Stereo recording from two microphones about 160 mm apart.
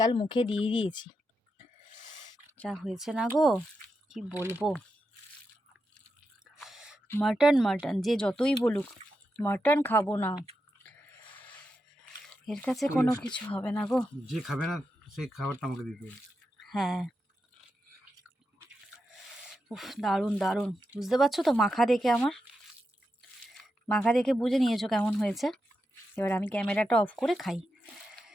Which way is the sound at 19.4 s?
5° right (ahead or behind).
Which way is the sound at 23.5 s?
5° left (ahead or behind).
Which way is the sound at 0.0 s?
30° left (ahead or behind).